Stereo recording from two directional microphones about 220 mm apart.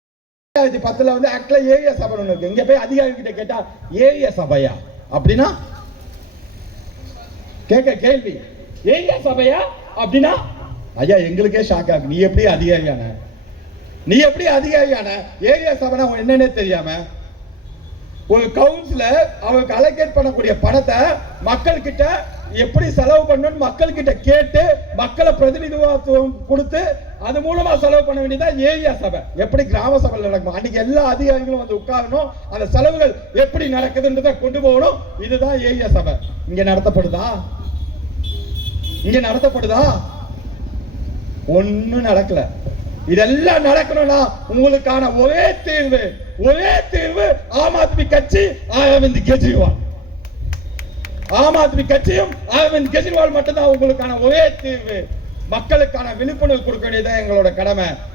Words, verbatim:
ரெண்டாயிரத்தி பத்துல வந்து ஆக்ட்ல ஏரியா சபை ஒன்று இருக்கு. இங்க போய் அதிகாரி கிட்ட கேட்டா ஏரியா சபையா அப்படின்னா கேட்க கேள்வி ஏரியா சபையா அப்படின்னா ஐயா எங்களுக்கே ஷாக் ஆகு. நீ எப்படி அதிகாரியான நீ எப்படி அதிகாரியான ஏரியா சபைனா என்னன்னே தெரியாம ஒரு கவுன்சிலர் அவருக்கு அலோகேட் பண்ணக்கூடிய பணத்தை மக்கள் கிட்ட எப்படி செலவு பண்ணணும் மக்கள் கிட்ட கேட்டு மக்களை பிரதிநிதித்துவம் கொடுத்து அது மூலமா செலவு பண்ண வேண்டியதான் ஏரியா சபை. எப்படி கிராம சபையில் நடக்கும் அன்னைக்கு எல்லா அதிகாரிகளும் வந்து உட்காரணும், அந்த செலவுகள் எப்படி நடக்குதுன்றதை கொண்டு போகணும். இதுதான் ஏரியா சபை. இங்க நடத்தப்படுதா இங்க நடத்தப்படுதா ஒன்னும் நடக்கல. இதெல்லாம் நடக்கணும்னா உங்களுக்கான ஒரே தீர்வு ஒரே தீர்வு ஆம் ஆத்மி கட்சி, அரவிந்த் கெஜ்ரிவால். ஆம் ஆத்மி கட்சியும் அரவிந்த் கெஜ்ரிவால் மட்டும்தான் உங்களுக்கான ஒரே தீர்வு. மக்களுக்கான விழிப்புணர்வு கொடுக்க வேண்டியது எங்களோட கடமை.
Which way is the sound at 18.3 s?
45° right (ahead or behind).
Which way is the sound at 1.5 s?
45° right (ahead or behind).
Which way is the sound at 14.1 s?
45° right (ahead or behind).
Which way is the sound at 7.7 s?
45° right (ahead or behind).